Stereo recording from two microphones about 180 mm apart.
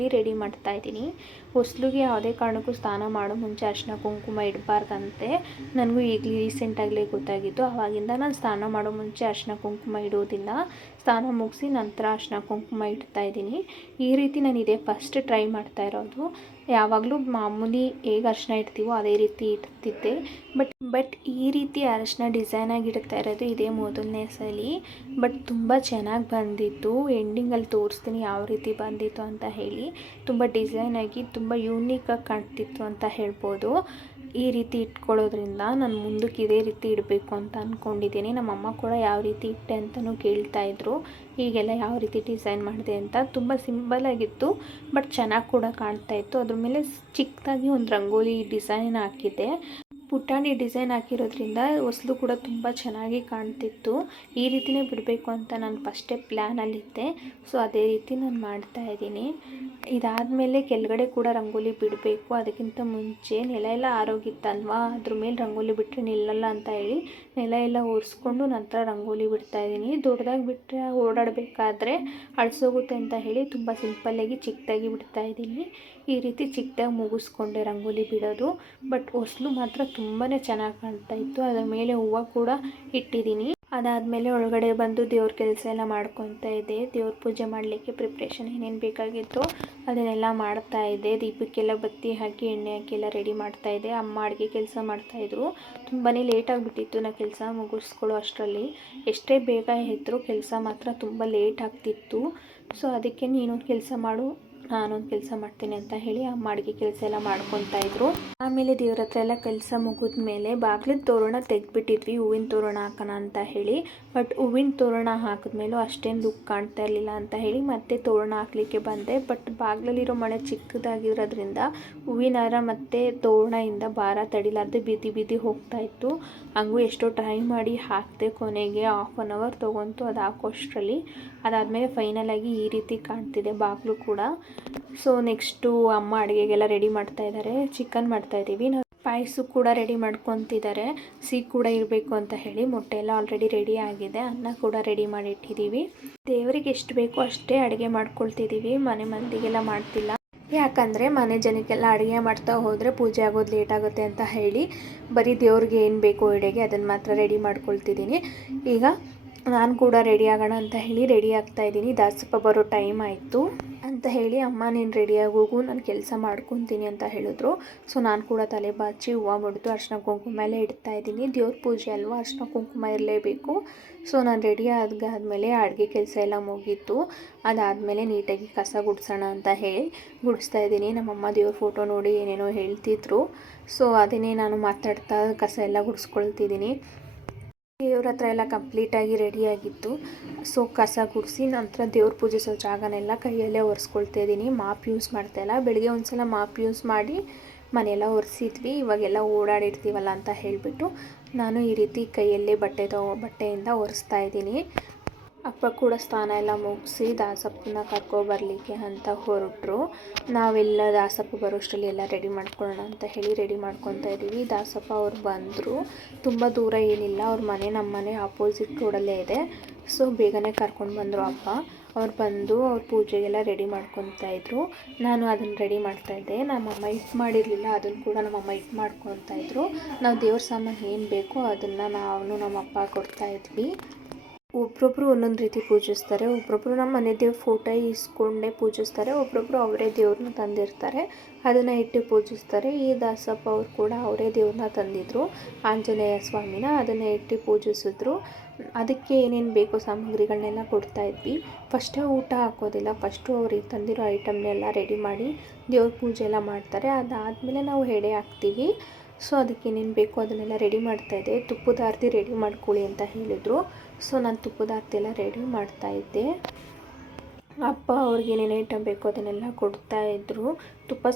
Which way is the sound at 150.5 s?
20° right (ahead or behind).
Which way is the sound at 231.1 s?
20° right (ahead or behind).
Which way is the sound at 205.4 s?
15° right (ahead or behind).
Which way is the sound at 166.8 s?
15° right (ahead or behind).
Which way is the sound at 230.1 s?
Centre (ahead or behind).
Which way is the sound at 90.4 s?
5° right (ahead or behind).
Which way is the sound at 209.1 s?
10° right (ahead or behind).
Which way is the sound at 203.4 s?
15° right (ahead or behind).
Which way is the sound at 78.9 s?
10° right (ahead or behind).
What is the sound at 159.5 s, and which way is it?
A woman's voice, 10° right (ahead or behind).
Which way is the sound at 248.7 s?
20° right (ahead or behind).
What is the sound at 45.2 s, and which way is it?
A woman's voice, 10° right (ahead or behind).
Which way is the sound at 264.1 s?
15° right (ahead or behind).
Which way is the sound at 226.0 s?
10° right (ahead or behind).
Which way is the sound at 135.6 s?
10° right (ahead or behind).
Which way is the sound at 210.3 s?
15° right (ahead or behind).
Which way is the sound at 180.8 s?
15° right (ahead or behind).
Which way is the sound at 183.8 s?
15° right (ahead or behind).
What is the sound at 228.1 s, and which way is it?
A woman's voice, 35° right (ahead or behind).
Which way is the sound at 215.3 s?
15° right (ahead or behind).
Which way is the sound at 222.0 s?
10° right (ahead or behind).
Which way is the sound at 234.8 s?
15° right (ahead or behind).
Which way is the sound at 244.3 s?
15° right (ahead or behind).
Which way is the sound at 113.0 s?
10° right (ahead or behind).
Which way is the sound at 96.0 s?
5° right (ahead or behind).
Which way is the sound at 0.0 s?
5° right (ahead or behind).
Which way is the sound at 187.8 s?
15° right (ahead or behind).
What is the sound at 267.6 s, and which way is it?
A woman's voice, 10° right (ahead or behind).